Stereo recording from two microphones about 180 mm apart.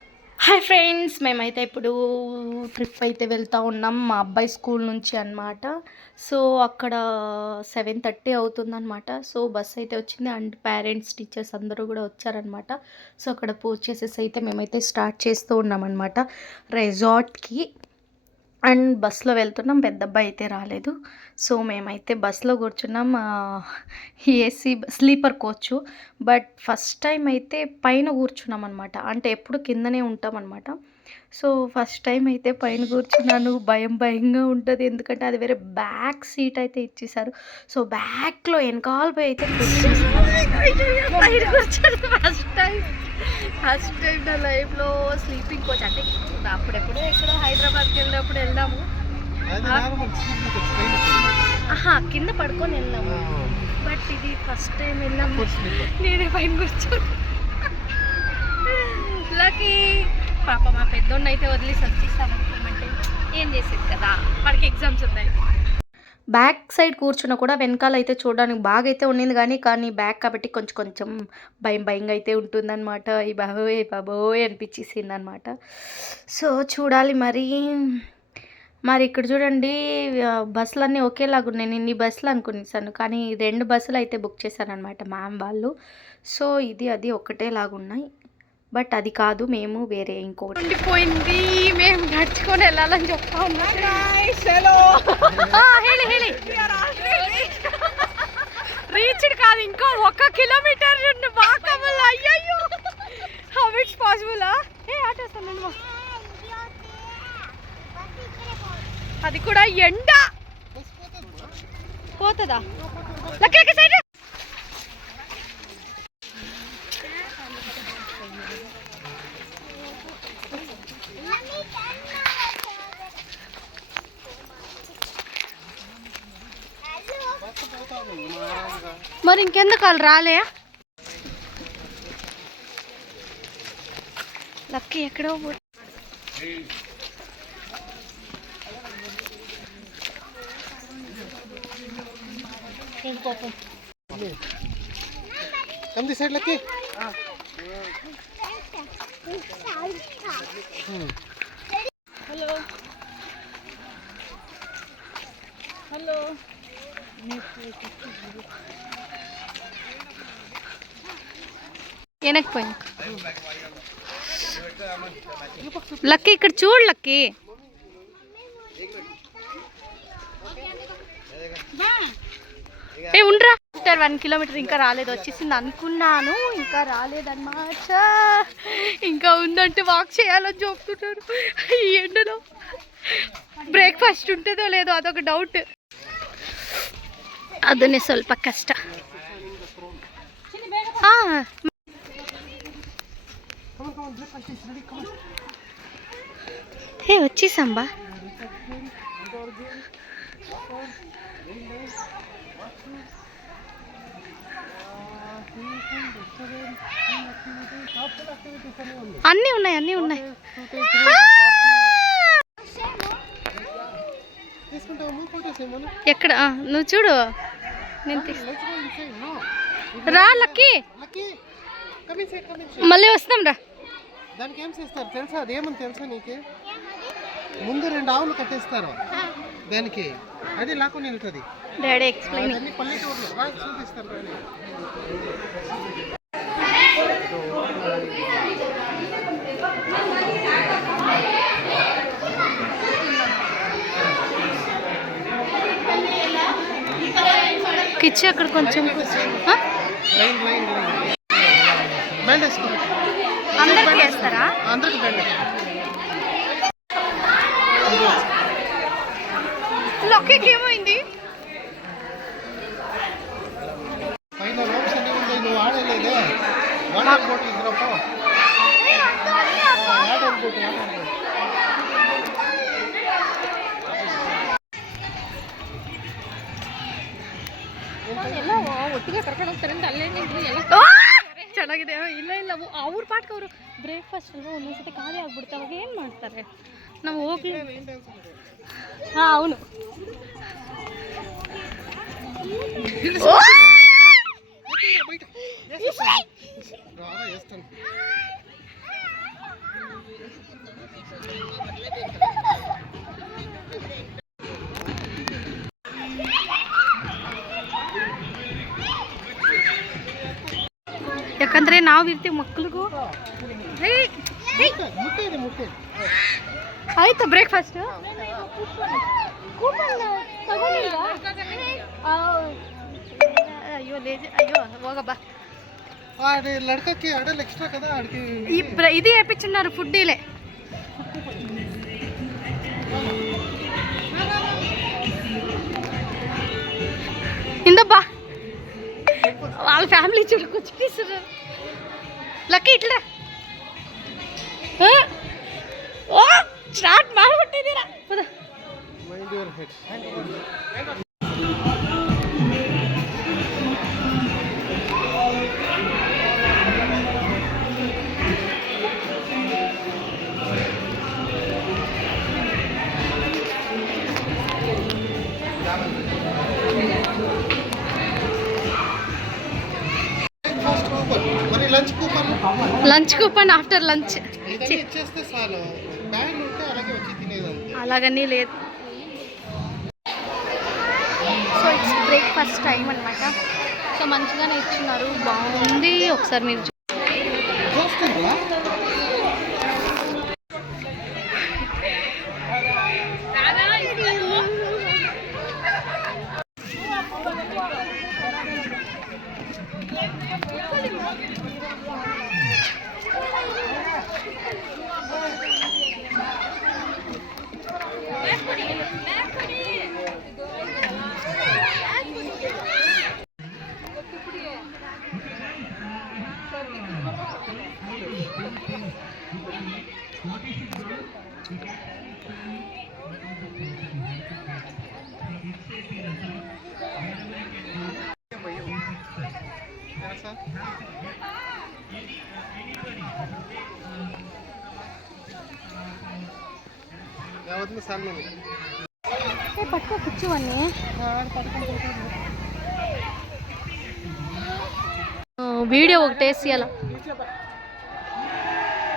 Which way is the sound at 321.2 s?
Centre (ahead or behind).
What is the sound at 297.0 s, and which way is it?
Children playing, 35° right (ahead or behind).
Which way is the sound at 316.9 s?
20° left (ahead or behind).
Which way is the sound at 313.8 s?
10° right (ahead or behind).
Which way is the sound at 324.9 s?
Centre (ahead or behind).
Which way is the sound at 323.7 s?
10° left (ahead or behind).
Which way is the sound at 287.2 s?
35° right (ahead or behind).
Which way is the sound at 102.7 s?
25° right (ahead or behind).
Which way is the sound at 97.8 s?
5° left (ahead or behind).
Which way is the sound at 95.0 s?
10° left (ahead or behind).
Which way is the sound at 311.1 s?
Centre (ahead or behind).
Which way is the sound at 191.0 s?
15° right (ahead or behind).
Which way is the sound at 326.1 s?
70° right (ahead or behind).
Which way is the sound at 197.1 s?
40° right (ahead or behind).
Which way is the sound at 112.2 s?
40° left (ahead or behind).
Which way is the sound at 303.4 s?
15° right (ahead or behind).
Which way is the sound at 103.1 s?
Centre (ahead or behind).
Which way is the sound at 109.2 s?
Centre (ahead or behind).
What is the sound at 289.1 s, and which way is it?
Speech, 25° right (ahead or behind).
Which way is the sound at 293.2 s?
20° right (ahead or behind).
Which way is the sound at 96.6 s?
10° left (ahead or behind).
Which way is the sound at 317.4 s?
Centre (ahead or behind).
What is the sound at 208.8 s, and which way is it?
Speech, 5° right (ahead or behind).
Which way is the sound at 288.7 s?
20° right (ahead or behind).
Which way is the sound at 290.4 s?
20° right (ahead or behind).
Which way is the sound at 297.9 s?
15° right (ahead or behind).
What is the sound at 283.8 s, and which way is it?
A child's voice, 30° right (ahead or behind).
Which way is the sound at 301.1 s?
40° right (ahead or behind).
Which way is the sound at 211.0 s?
Centre (ahead or behind).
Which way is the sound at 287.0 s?
15° right (ahead or behind).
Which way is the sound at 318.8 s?
20° left (ahead or behind).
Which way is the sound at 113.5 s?
Centre (ahead or behind).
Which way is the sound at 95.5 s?
15° right (ahead or behind).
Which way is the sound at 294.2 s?
30° right (ahead or behind).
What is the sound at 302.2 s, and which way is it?
Baby laughter, 10° left (ahead or behind).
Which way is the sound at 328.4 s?
10° right (ahead or behind).